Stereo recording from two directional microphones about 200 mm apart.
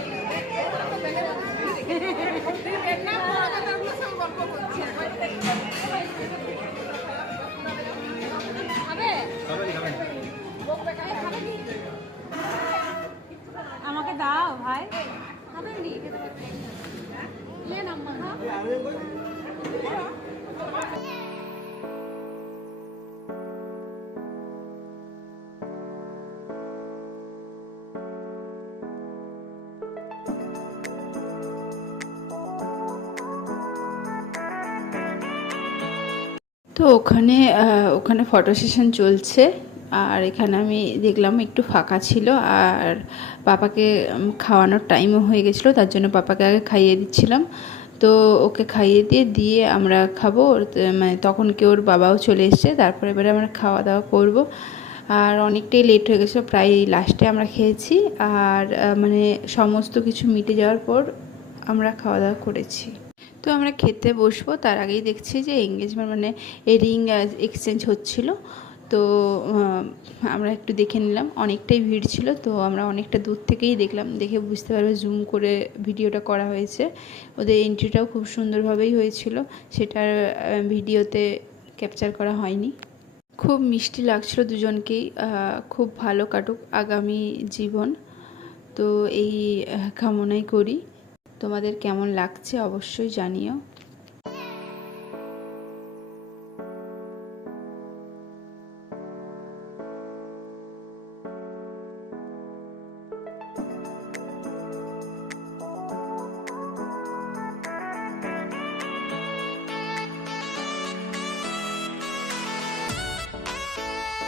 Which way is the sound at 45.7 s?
40° left (ahead or behind).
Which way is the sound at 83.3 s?
40° left (ahead or behind).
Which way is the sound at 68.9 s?
35° left (ahead or behind).